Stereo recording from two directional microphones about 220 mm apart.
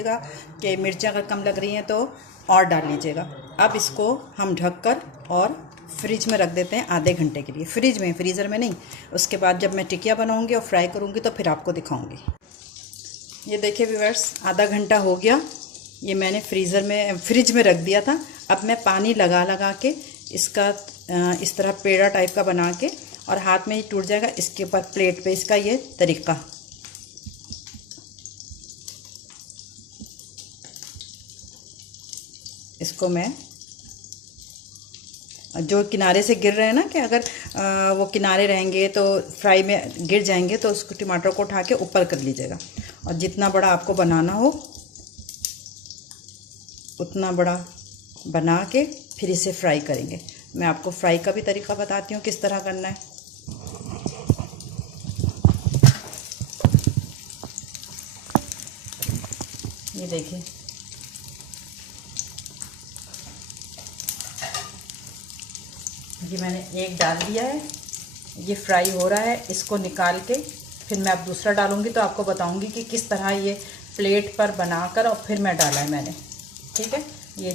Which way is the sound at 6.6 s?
45° left (ahead or behind).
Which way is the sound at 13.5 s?
45° left (ahead or behind).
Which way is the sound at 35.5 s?
35° left (ahead or behind).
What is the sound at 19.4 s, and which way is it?
A woman's voice, 50° left (ahead or behind).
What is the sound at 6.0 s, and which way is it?
Speech, 60° left (ahead or behind).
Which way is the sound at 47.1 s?
40° left (ahead or behind).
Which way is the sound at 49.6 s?
45° left (ahead or behind).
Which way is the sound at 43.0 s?
45° left (ahead or behind).